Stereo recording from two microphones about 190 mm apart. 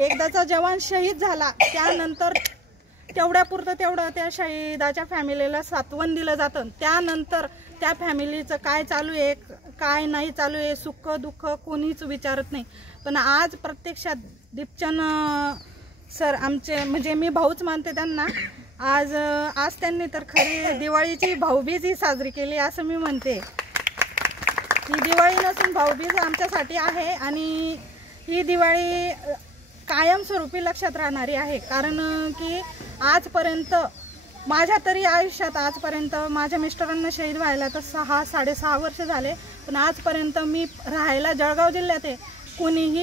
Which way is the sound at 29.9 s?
10° right (ahead or behind).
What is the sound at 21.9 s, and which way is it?
A man's voice, 10° right (ahead or behind).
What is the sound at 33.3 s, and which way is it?
Speech, 10° right (ahead or behind).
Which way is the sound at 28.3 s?
10° right (ahead or behind).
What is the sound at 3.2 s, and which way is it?
A woman's voice, 10° right (ahead or behind).